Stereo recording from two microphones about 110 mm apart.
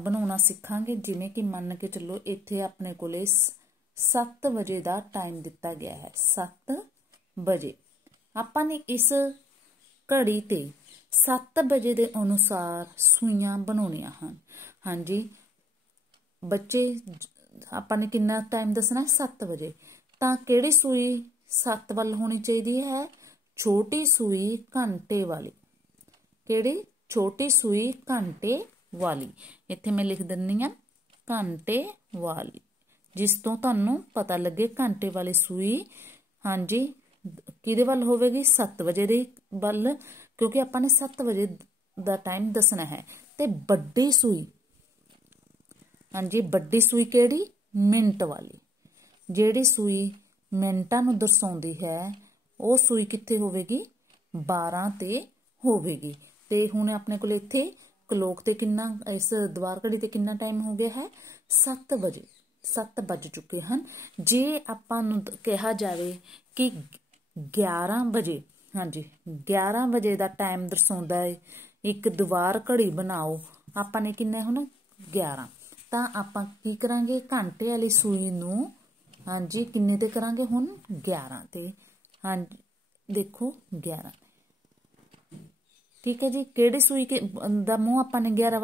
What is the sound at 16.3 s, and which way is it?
Speech, 25° right (ahead or behind).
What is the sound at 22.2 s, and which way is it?
A woman's voice, 30° right (ahead or behind).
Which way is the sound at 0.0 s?
20° right (ahead or behind).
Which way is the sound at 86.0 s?
25° right (ahead or behind).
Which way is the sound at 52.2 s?
25° right (ahead or behind).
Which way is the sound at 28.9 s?
15° right (ahead or behind).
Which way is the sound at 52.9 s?
25° right (ahead or behind).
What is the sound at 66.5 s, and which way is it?
A woman's voice, 20° right (ahead or behind).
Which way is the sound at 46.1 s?
25° right (ahead or behind).